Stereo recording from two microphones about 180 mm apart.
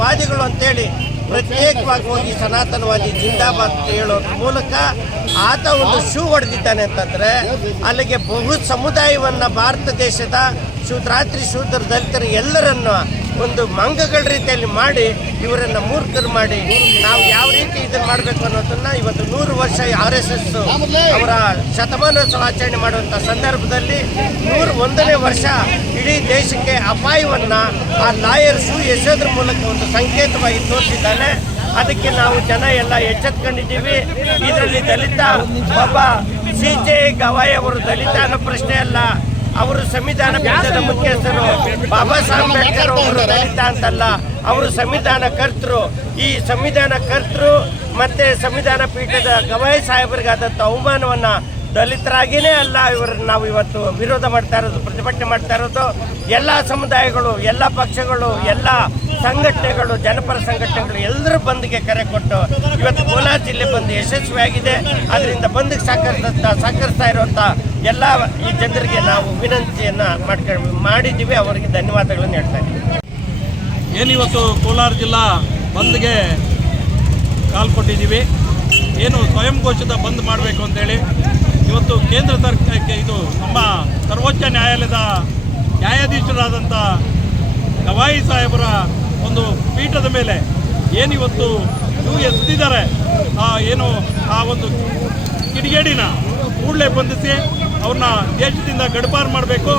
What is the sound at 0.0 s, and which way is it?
Vehicle, 15° left (ahead or behind).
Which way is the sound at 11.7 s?
20° left (ahead or behind).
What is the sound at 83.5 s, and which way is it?
Speech, 5° right (ahead or behind).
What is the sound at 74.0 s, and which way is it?
Speech, 5° right (ahead or behind).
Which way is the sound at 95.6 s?
10° right (ahead or behind).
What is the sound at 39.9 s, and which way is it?
Speech, 5° left (ahead or behind).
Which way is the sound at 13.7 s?
10° left (ahead or behind).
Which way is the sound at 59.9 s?
10° left (ahead or behind).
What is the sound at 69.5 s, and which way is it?
Speech, 5° left (ahead or behind).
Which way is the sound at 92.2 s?
5° right (ahead or behind).